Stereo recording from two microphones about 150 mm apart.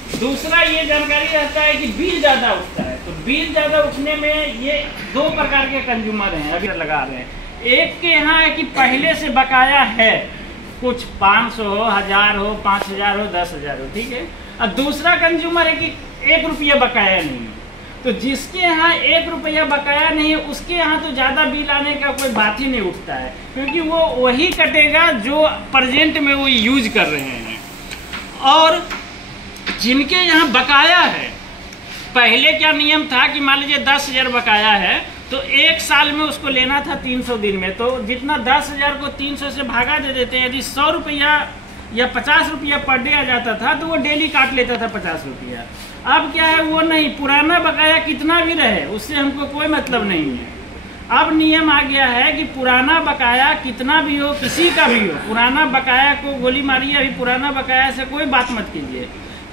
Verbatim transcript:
दूसरा ये जानकारी रहता है कि बिल ज़्यादा उठता है, तो बिल ज़्यादा उठने में ये दो प्रकार के कंज्यूमर हैं अभी लगा रहे हैं। एक के यहाँ है कि पहले से बकाया है, कुछ पाँच सौ हो, हज़ार हो, पाँच हज़ार हो, दस हज़ार हो, ठीक है। और दूसरा कंज्यूमर है कि एक रुपया बकाया नहीं है। तो जिसके यहाँ एक रुपया बकाया नहीं है उसके यहाँ तो ज़्यादा बिल आने का कोई बात ही नहीं उठता है, क्योंकि वो वही कटेगा जो प्रेजेंट में वो यूज कर रहे हैं। और जिनके यहाँ बकाया है, पहले क्या नियम था कि मान लीजिए दस हज़ार बकाया है तो एक साल में उसको लेना था तीन सौ दिन में, तो जितना दस हज़ार को तीन सौ से भागा दे देते हैं। यदि सौ रुपया या पचास रुपया पर डे आ जाता था तो वो डेली काट लेता था पचास रुपया। अब क्या है, वो नहीं, पुराना बकाया कितना भी रहे उससे हमको कोई मतलब नहीं है। अब नियम आ गया है कि पुराना बकाया कितना भी हो, किसी का भी हो, पुराना बकाया को गोली मारिए, अभी पुराना बकाया से कोई बात मत कीजिए।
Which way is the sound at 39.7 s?
30° left (ahead or behind).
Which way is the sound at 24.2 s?
15° left (ahead or behind).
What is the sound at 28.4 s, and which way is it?
Speech, 5° left (ahead or behind).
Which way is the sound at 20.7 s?
25° left (ahead or behind).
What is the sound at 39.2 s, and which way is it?
Speech, 30° left (ahead or behind).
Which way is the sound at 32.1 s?
5° left (ahead or behind).